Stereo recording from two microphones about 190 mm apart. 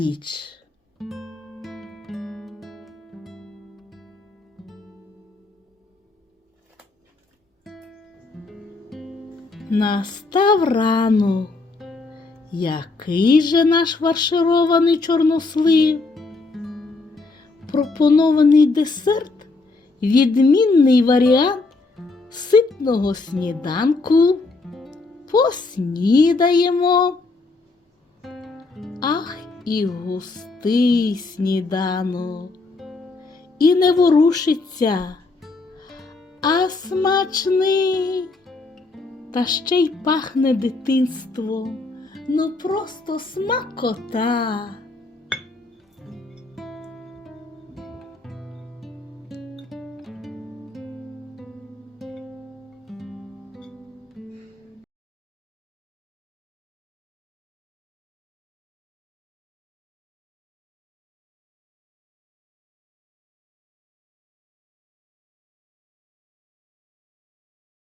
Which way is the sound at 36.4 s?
20° left (ahead or behind).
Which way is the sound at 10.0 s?
25° left (ahead or behind).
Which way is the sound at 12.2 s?
25° left (ahead or behind).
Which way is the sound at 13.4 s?
25° left (ahead or behind).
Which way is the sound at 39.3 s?
20° left (ahead or behind).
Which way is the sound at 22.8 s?
20° left (ahead or behind).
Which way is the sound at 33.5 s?
20° left (ahead or behind).